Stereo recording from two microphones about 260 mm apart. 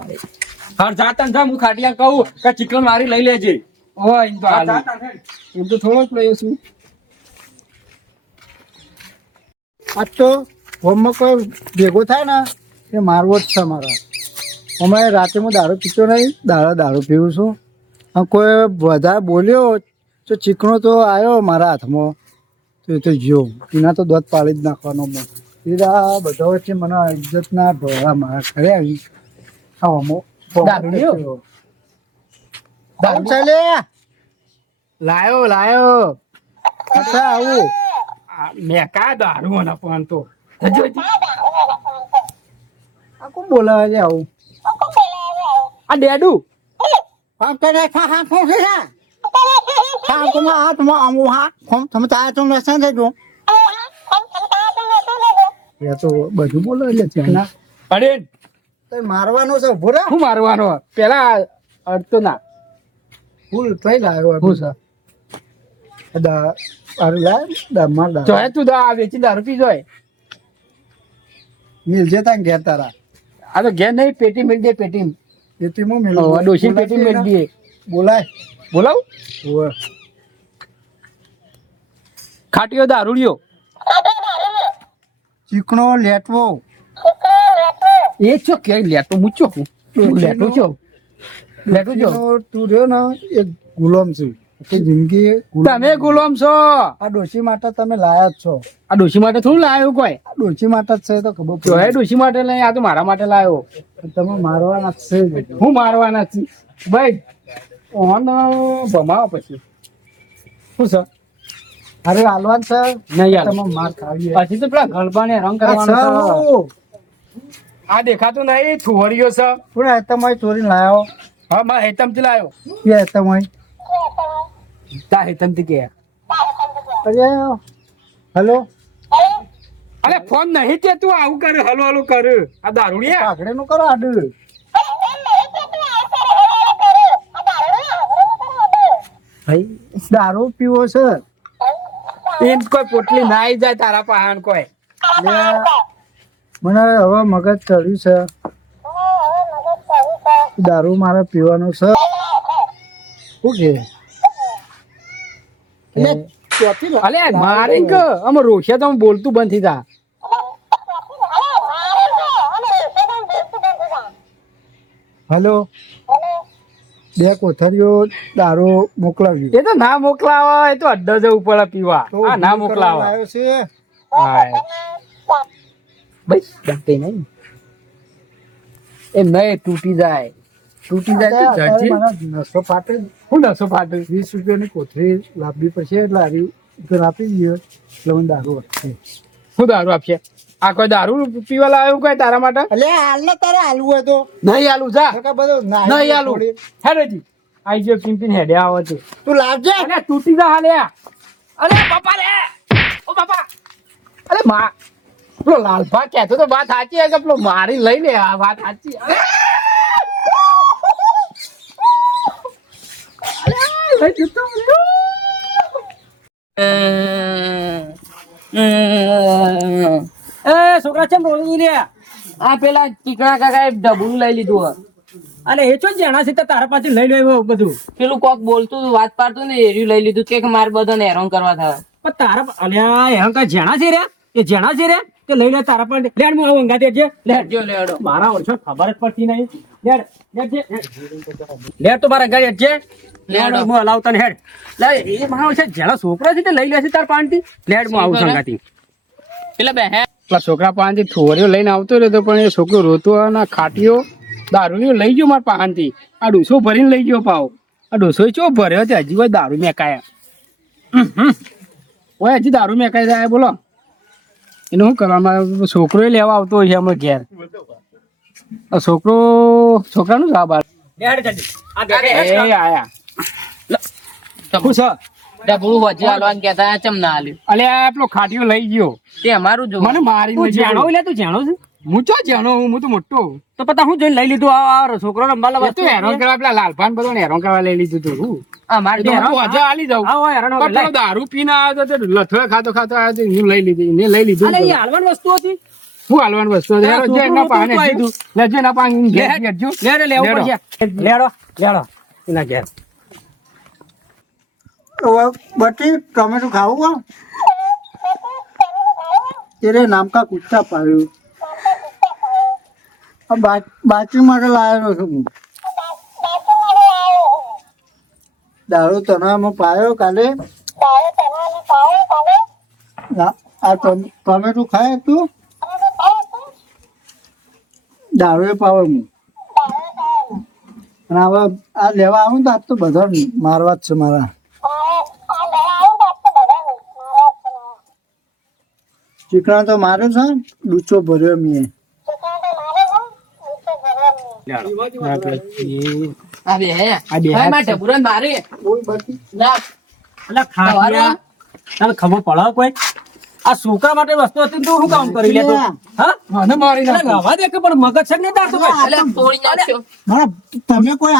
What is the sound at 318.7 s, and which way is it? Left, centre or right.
Speech, centre.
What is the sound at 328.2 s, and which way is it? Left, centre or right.
Speech, centre.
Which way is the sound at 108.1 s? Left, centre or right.
Centre.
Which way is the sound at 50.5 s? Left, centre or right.
Centre.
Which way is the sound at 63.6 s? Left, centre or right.
Right.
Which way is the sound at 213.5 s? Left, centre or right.
Left.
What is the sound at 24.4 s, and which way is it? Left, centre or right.
Speech, right.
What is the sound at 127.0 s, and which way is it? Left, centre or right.
Speech, centre.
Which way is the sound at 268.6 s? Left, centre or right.
Centre.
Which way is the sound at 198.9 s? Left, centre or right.
Right.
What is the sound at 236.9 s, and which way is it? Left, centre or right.
Speech, centre.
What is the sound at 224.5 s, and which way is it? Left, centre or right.
Speech, centre.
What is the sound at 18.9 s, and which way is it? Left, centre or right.
Speech, right.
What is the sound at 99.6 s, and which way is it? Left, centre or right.
Speech, right.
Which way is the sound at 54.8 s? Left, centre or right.
Centre.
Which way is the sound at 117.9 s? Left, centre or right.
Right.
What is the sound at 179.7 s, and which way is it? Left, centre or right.
Speech, right.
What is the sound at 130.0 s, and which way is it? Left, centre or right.
Speech, right.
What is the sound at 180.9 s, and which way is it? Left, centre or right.
Speech, right.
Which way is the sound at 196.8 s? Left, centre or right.
Centre.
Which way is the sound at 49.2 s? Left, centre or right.
Centre.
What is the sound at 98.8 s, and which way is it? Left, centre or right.
Speech, centre.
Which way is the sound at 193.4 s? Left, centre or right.
Right.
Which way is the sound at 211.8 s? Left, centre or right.
Centre.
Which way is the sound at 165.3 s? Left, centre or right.
Right.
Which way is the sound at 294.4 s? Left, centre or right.
Right.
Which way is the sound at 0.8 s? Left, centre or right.
Centre.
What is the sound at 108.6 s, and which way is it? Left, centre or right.
Speech, centre.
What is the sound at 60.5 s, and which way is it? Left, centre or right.
Speech, right.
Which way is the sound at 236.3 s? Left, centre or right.
Right.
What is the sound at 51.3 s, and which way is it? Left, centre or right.
Speech, centre.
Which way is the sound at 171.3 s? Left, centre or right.
Centre.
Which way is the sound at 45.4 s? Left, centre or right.
Centre.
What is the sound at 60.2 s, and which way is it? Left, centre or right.
Speech, centre.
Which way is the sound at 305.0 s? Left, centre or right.
Centre.